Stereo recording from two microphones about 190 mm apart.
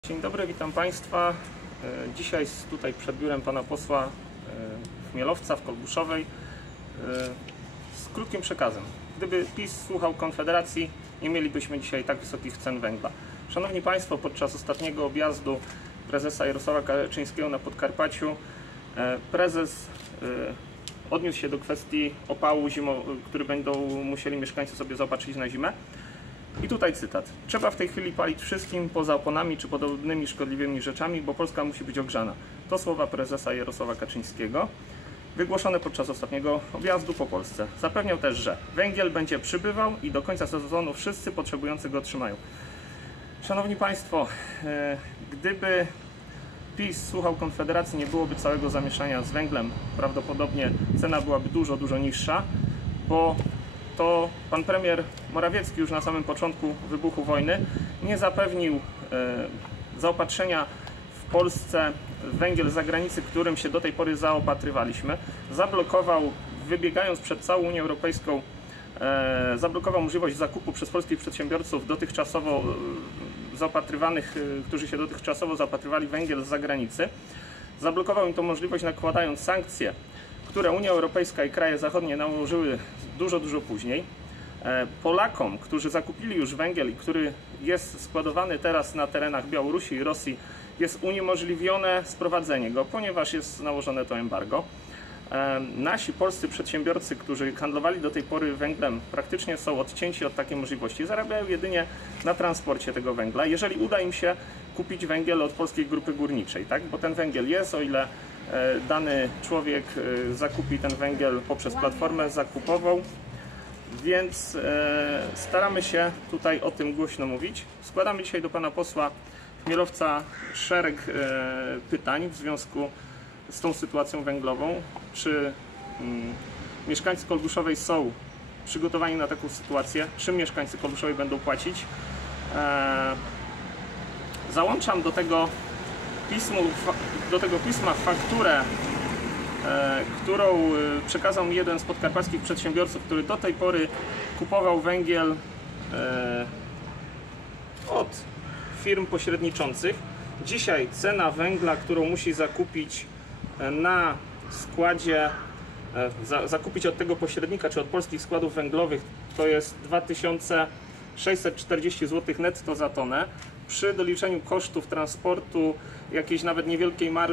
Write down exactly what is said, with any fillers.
Dzień dobry, witam Państwa. Dzisiaj tutaj przed biurem Pana Posła Chmielowca w Kolbuszowej z krótkim przekazem. Gdyby PiS słuchał Konfederacji, nie mielibyśmy dzisiaj tak wysokich cen węgla. Szanowni Państwo, podczas ostatniego objazdu prezesa Jarosława Kaczyńskiego na Podkarpaciu prezes odniósł się do kwestii opału, który będą musieli mieszkańcy sobie zaopatrzyć na zimę. I tutaj cytat. Trzeba w tej chwili palić wszystkim poza oponami czy podobnymi szkodliwymi rzeczami, bo Polska musi być ogrzana. To słowa prezesa Jarosława Kaczyńskiego, wygłoszone podczas ostatniego objazdu po Polsce. Zapewniał też, że węgiel będzie przybywał i do końca sezonu wszyscy potrzebujący go otrzymają. Szanowni Państwo, gdyby PiS słuchał Konfederacji, nie byłoby całego zamieszania z węglem. Prawdopodobnie cena byłaby dużo, dużo niższa, bo to pan premier Morawiecki już na samym początku wybuchu wojny nie zapewnił zaopatrzenia w Polsce w węgiel z zagranicy, którym się do tej pory zaopatrywaliśmy. Zablokował, wybiegając przed całą Unią Europejską, zablokował możliwość zakupu przez polskich przedsiębiorców dotychczasowo zaopatrywanych, którzy się dotychczasowo zaopatrywali w węgiel z zagranicy. Zablokował im to możliwość, nakładając sankcje, które Unia Europejska i kraje zachodnie nałożyły dużo, dużo później. Polakom, którzy zakupili już węgiel i który jest składowany teraz na terenach Białorusi i Rosji, jest uniemożliwione sprowadzenie go, ponieważ jest nałożone to embargo. Nasi polscy przedsiębiorcy, którzy handlowali do tej pory węglem, praktycznie są odcięci od takiej możliwości. Zarabiają jedynie na transporcie tego węgla, jeżeli uda im się kupić węgiel od Polskiej Grupy Górniczej, tak? Bo ten węgiel jest, o ile dany człowiek zakupi ten węgiel poprzez platformę zakupową, więc staramy się tutaj o tym głośno mówić. Składamy dzisiaj do Pana Posła Chmielowca szereg pytań w związku z tą sytuacją węglową. Czy mm, mieszkańcy Kolbuszowej są przygotowani na taką sytuację? Czym mieszkańcy Kolbuszowej będą płacić? Eee, załączam do tego, pismu, do tego pisma fakturę, e, którą przekazał mi jeden z podkarpackich przedsiębiorców, który do tej pory kupował węgiel e, od firm pośredniczących. Dzisiaj cena węgla, którą musi zakupić na składzie, zakupić od tego pośrednika, czy od polskich składów węglowych, to jest dwa tysiące sześćset czterdzieści złotych netto za tonę. Przy doliczeniu kosztów transportu, jakiejś nawet niewielkiej marży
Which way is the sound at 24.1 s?
15° left (ahead or behind).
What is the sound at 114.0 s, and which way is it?
Speech, 15° left (ahead or behind).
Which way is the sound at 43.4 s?
10° left (ahead or behind).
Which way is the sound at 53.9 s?
10° left (ahead or behind).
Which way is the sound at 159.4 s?
5° left (ahead or behind).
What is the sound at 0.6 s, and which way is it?
Speech, 10° left (ahead or behind).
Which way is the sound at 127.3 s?
5° left (ahead or behind).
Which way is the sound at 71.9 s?
10° left (ahead or behind).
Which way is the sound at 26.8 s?
10° left (ahead or behind).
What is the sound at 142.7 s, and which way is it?
Speech, 5° left (ahead or behind).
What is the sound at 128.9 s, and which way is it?
Speech, 10° left (ahead or behind).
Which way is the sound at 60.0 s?
10° left (ahead or behind).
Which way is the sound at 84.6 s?
10° left (ahead or behind).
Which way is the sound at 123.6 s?
5° left (ahead or behind).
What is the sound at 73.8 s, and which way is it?
Speech, 10° left (ahead or behind).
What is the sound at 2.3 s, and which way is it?
Speech, 5° left (ahead or behind).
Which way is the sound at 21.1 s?
10° left (ahead or behind).